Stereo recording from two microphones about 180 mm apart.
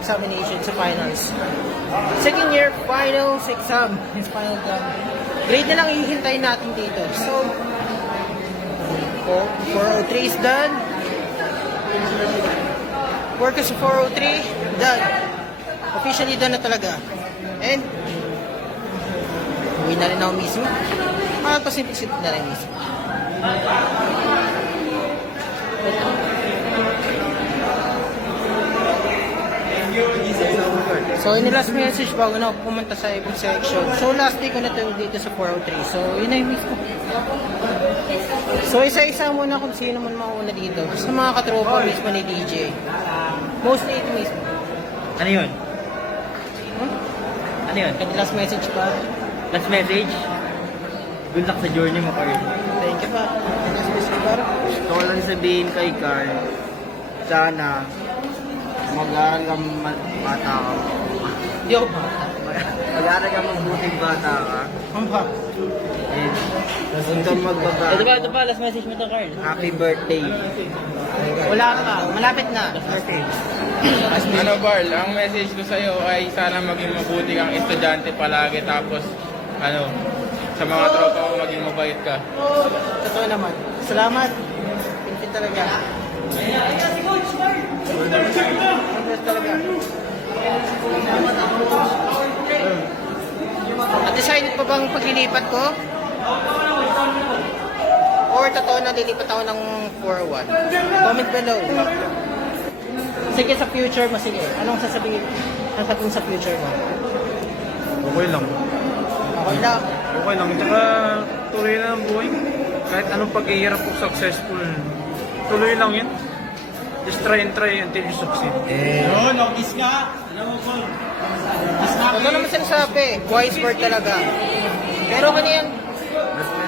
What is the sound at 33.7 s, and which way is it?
Speech, centre (ahead or behind).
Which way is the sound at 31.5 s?
10° right (ahead or behind).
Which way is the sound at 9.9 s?
5° right (ahead or behind).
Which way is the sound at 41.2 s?
5° right (ahead or behind).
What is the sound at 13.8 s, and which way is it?
Speech, 5° right (ahead or behind).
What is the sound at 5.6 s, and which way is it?
Speech, 10° right (ahead or behind).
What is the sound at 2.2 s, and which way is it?
Speech, 5° right (ahead or behind).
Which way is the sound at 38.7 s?
20° right (ahead or behind).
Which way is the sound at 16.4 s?
Centre (ahead or behind).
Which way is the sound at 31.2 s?
25° right (ahead or behind).